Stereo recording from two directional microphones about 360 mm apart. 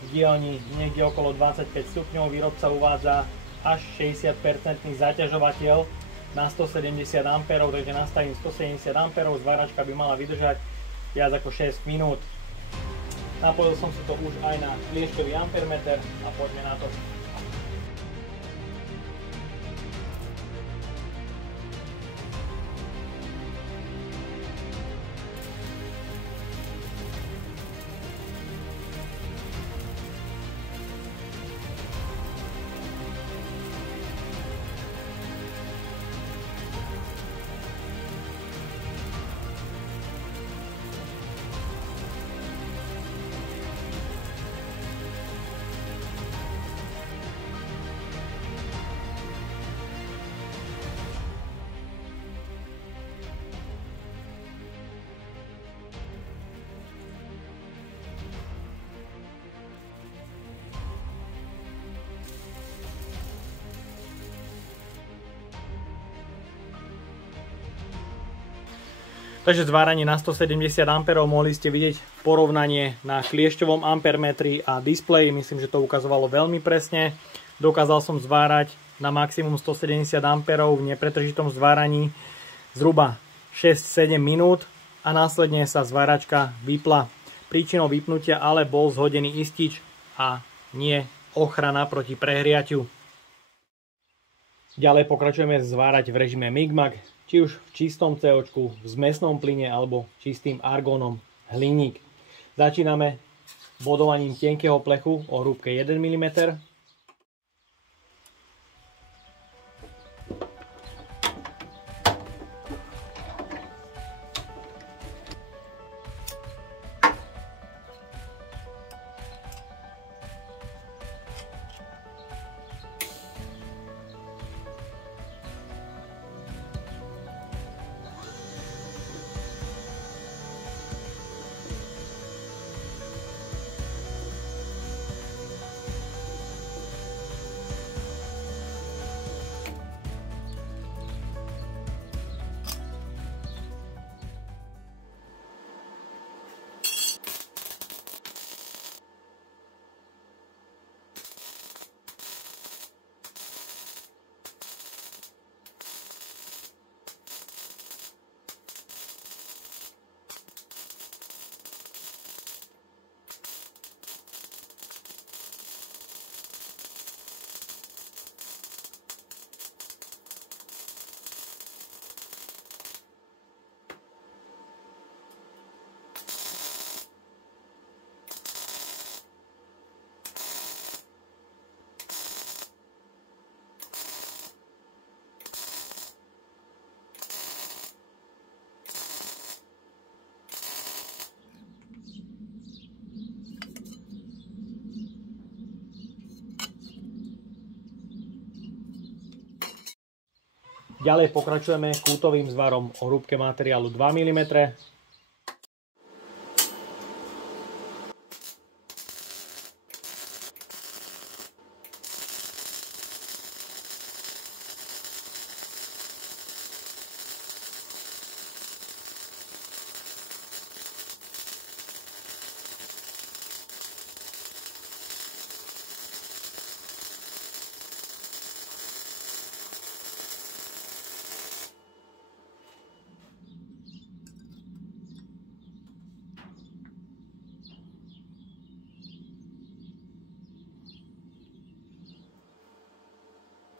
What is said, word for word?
V dielni niekde okolo dvadsaťpäť stupňov, výrobca uvádza až šesťdesiat percent zaťažovateľ na stosedemdesiat ampérov, takže nastavím stosedemdesiat ampérov, zváračka by mala vydržať viac ako šesť minút. Napojil som si to už aj na kliešťový ampermeter a poďme na to. Takže zváranie na stosedemdesiat ampérov, mohli ste vidieť porovnanie na kliešťovom ampermetri a displeji. Myslím, že to ukazovalo veľmi presne. Dokázal som zvárať na maximum stosedemdesiat ampérov v nepretržitom zváraní zhruba šesť sedem minút a následne sa zváračka vypla. Príčinou vypnutia ale bol zhodený istič a nie ochrana proti prehriatiu. Ďalej pokračujeme zvárať v režime MIG-MAG, či už v čistom COčku, v zmesnom plyne alebo čistým argónom hliník. Začíname bodovaním tenkého plechu o hrúbke jeden milimeter. Ďalej pokračujeme kútovým zvarom o hrúbke materiálu dva milimetre.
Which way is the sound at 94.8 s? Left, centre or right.
Right.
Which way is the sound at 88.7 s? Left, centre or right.
Centre.